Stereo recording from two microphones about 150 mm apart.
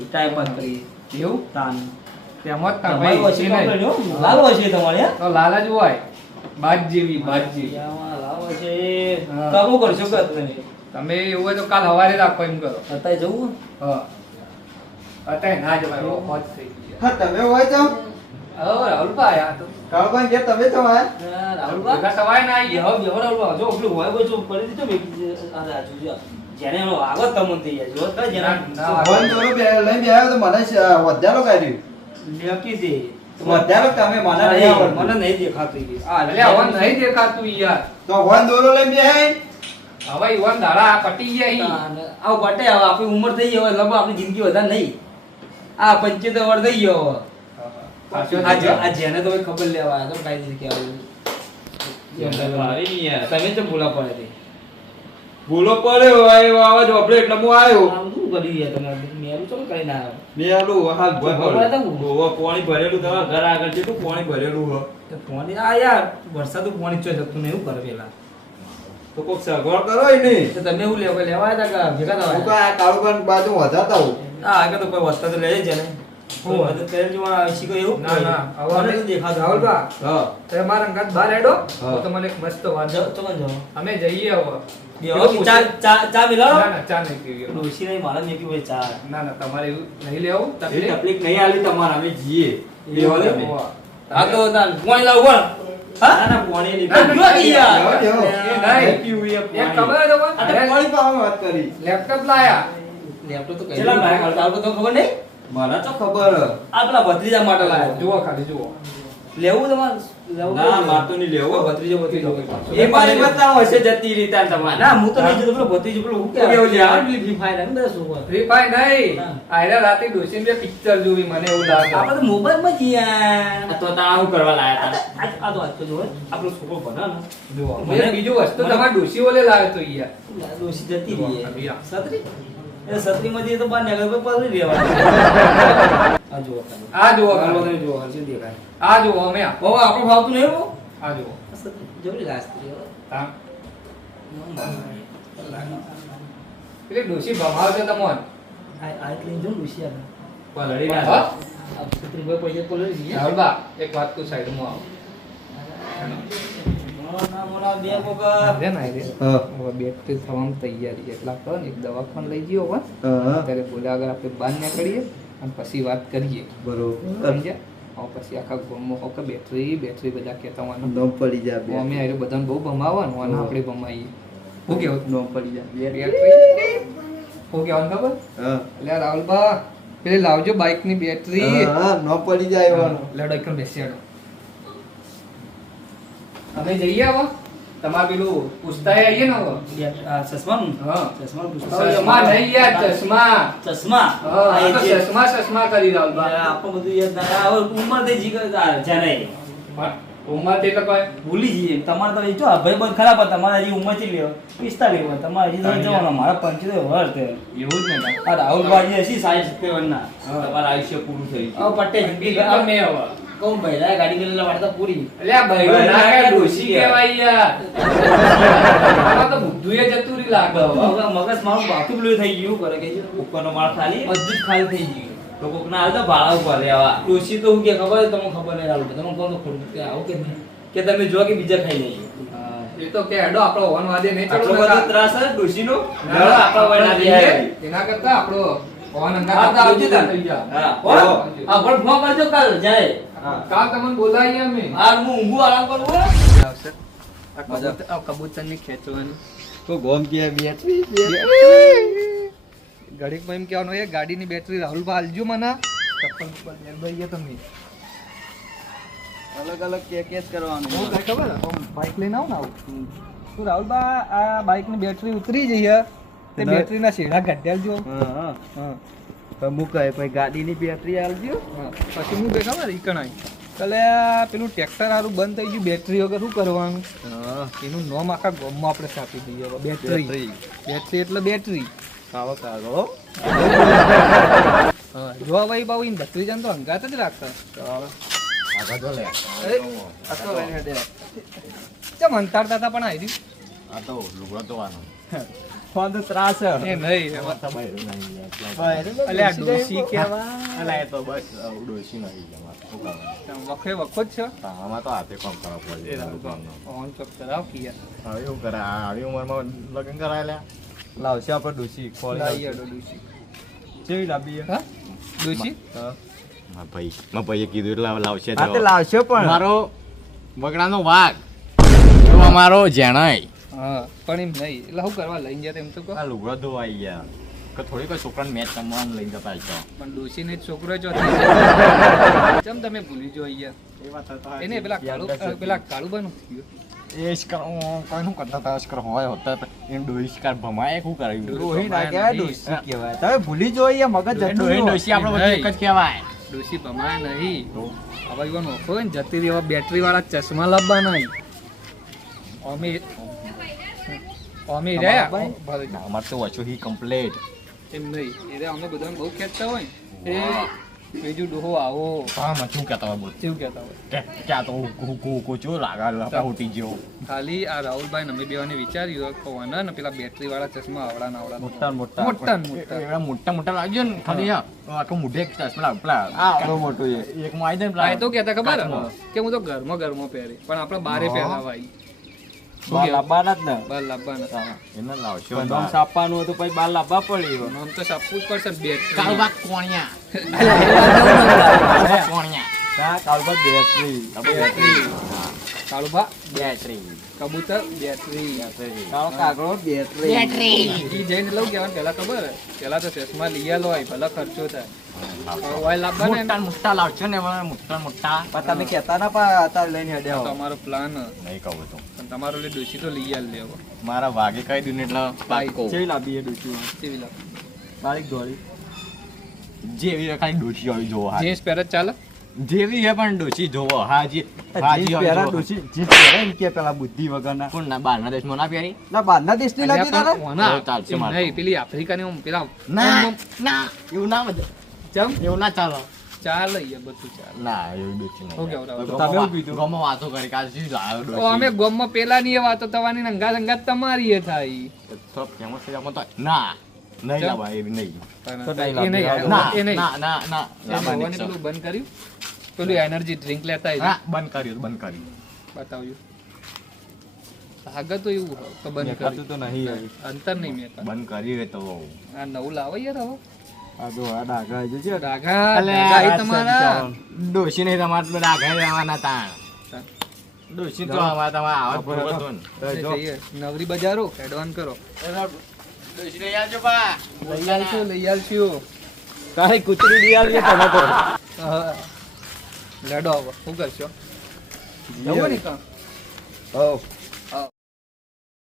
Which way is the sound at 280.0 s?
5° right (ahead or behind).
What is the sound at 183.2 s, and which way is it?
Speech, 10° right (ahead or behind).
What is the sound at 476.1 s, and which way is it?
Speech, centre (ahead or behind).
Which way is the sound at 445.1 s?
10° right (ahead or behind).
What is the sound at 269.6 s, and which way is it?
Speech, centre (ahead or behind).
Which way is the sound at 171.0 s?
10° left (ahead or behind).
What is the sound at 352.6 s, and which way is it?
Speech, 5° left (ahead or behind).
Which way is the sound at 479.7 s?
Centre (ahead or behind).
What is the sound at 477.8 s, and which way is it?
Speech, 25° right (ahead or behind).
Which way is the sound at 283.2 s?
Centre (ahead or behind).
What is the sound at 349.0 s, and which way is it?
Speech, 15° left (ahead or behind).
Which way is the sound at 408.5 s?
20° left (ahead or behind).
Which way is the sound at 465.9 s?
10° left (ahead or behind).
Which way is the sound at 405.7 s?
Centre (ahead or behind).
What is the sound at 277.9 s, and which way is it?
Speech, 15° left (ahead or behind).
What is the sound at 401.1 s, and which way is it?
Speech, 15° left (ahead or behind).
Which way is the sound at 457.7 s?
Centre (ahead or behind).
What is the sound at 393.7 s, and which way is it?
Speech, 75° left (ahead or behind).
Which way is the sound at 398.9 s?
30° left (ahead or behind).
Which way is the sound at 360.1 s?
10° left (ahead or behind).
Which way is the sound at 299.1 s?
5° left (ahead or behind).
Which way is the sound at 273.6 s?
15° left (ahead or behind).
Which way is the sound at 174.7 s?
Centre (ahead or behind).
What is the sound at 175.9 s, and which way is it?
Speech, 10° right (ahead or behind).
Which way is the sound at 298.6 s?
25° left (ahead or behind).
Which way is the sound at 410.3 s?
Centre (ahead or behind).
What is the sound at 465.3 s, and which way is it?
Speech, 15° left (ahead or behind).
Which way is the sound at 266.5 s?
40° left (ahead or behind).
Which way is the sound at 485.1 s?
15° right (ahead or behind).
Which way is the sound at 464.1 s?
15° left (ahead or behind).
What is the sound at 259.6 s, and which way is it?
Speech, 15° right (ahead or behind).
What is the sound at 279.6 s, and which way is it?
Speech, 15° left (ahead or behind).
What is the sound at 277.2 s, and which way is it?
Speech, 10° right (ahead or behind).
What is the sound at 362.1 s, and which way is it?
Speech, 10° right (ahead or behind).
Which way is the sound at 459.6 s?
10° left (ahead or behind).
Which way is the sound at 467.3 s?
10° right (ahead or behind).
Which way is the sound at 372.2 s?
5° left (ahead or behind).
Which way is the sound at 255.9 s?
Centre (ahead or behind).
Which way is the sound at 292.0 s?
5° left (ahead or behind).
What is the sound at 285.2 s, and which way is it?
Speech, 15° left (ahead or behind).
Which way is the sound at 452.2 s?
5° right (ahead or behind).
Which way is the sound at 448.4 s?
15° left (ahead or behind).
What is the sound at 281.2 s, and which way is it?
Speech, 10° left (ahead or behind).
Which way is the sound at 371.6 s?
20° left (ahead or behind).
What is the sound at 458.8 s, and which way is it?
Speech, 30° left (ahead or behind).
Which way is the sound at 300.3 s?
10° right (ahead or behind).